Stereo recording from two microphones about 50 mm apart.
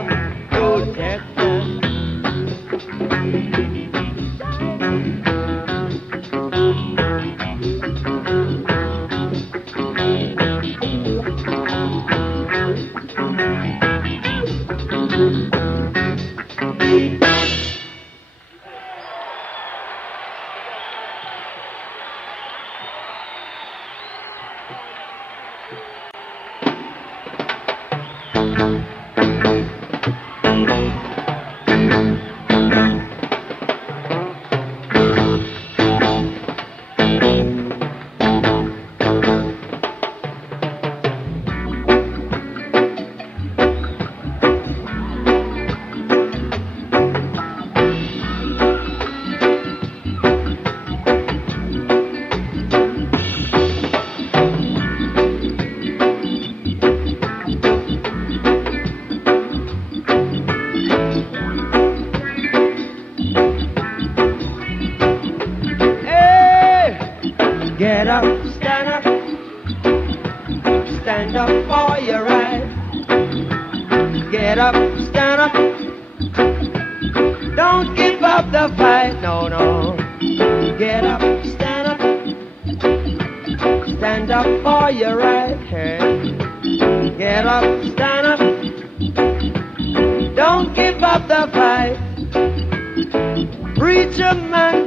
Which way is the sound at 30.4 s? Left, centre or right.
Left.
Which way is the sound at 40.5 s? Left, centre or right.
Centre.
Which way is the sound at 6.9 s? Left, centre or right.
Left.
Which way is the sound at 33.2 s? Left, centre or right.
Left.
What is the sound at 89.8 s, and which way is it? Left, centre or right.
Music, left.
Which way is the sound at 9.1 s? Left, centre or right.
Centre.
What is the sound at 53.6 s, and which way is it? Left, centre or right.
Music, centre.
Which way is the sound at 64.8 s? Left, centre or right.
Left.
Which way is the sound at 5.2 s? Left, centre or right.
Left.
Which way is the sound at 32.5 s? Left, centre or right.
Left.